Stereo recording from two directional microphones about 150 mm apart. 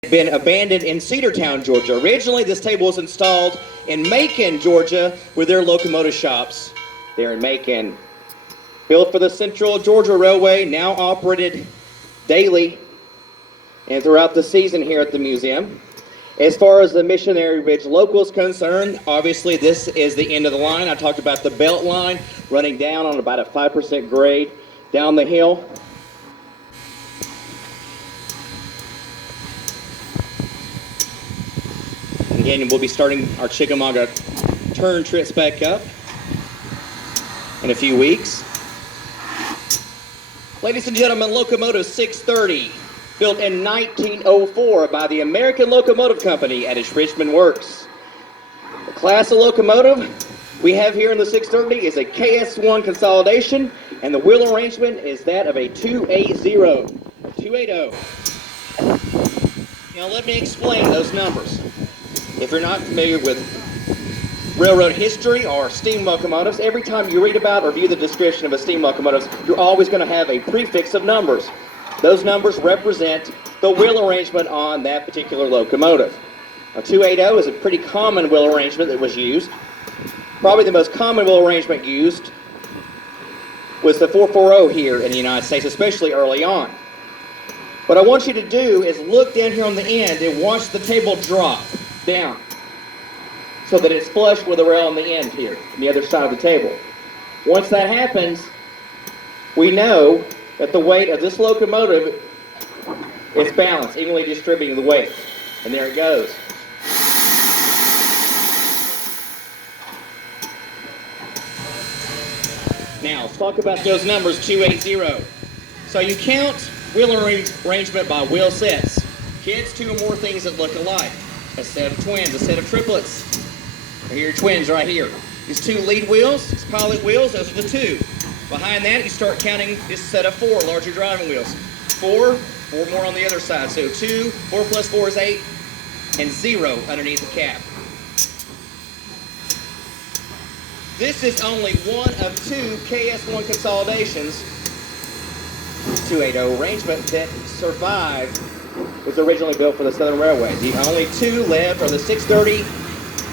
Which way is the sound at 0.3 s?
25° left (ahead or behind).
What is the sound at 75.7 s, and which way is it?
Speech, 20° left (ahead or behind).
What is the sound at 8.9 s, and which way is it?
Speech, 25° right (ahead or behind).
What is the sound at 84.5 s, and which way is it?
Speech, 25° left (ahead or behind).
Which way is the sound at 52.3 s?
30° right (ahead or behind).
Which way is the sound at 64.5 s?
20° right (ahead or behind).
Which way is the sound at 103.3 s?
20° right (ahead or behind).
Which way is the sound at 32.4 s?
30° right (ahead or behind).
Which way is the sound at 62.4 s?
20° right (ahead or behind).